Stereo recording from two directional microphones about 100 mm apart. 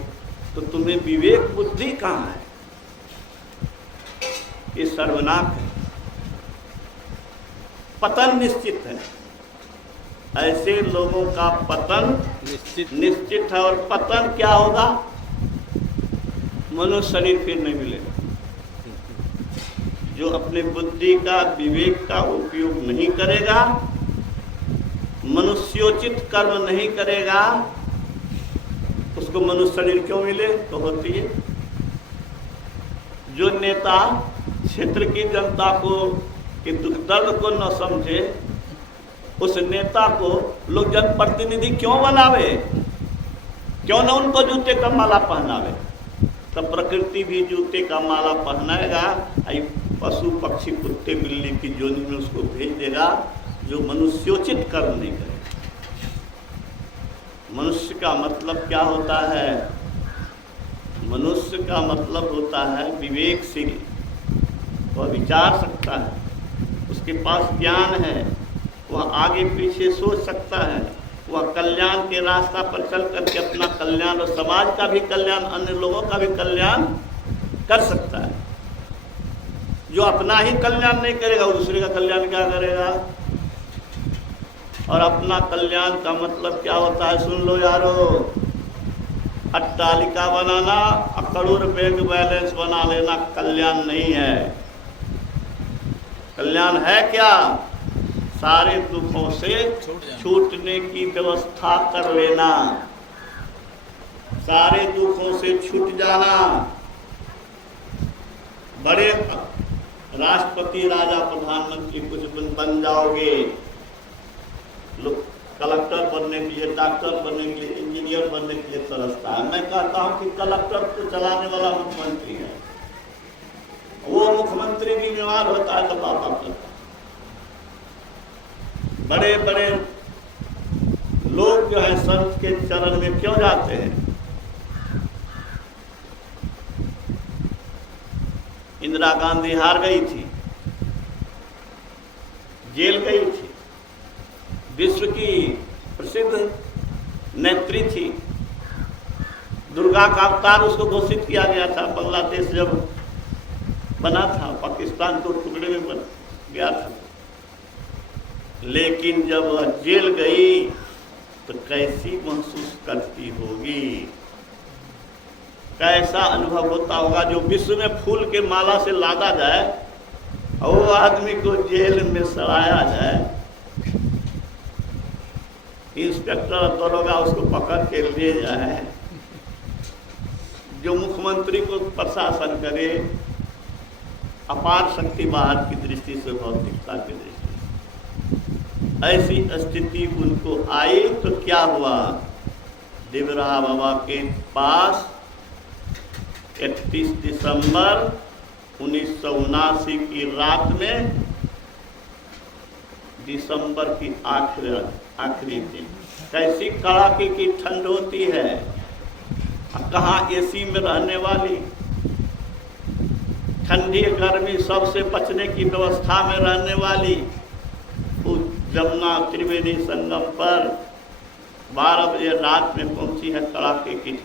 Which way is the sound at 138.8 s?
5° right (ahead or behind).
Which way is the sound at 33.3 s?
10° right (ahead or behind).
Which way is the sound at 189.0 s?
15° right (ahead or behind).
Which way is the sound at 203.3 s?
10° right (ahead or behind).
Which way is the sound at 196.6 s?
10° right (ahead or behind).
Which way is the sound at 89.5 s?
5° right (ahead or behind).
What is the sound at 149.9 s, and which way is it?
A man's voice, 10° right (ahead or behind).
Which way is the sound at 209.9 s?
10° right (ahead or behind).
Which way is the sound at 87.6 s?
40° right (ahead or behind).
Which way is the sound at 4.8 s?
15° right (ahead or behind).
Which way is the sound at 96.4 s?
15° right (ahead or behind).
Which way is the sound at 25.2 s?
15° right (ahead or behind).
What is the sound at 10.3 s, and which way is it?
A man's voice, 20° right (ahead or behind).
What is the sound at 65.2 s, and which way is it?
A man's voice, 10° right (ahead or behind).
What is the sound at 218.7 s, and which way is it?
A man's voice, 5° right (ahead or behind).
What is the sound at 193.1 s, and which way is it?
A man's voice, 15° right (ahead or behind).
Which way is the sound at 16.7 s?
15° right (ahead or behind).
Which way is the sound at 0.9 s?
10° right (ahead or behind).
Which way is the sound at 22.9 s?
10° right (ahead or behind).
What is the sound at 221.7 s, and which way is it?
A man's voice, 10° right (ahead or behind).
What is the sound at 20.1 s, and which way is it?
A man's voice, 5° right (ahead or behind).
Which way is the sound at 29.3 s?
15° right (ahead or behind).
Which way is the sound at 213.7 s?
10° right (ahead or behind).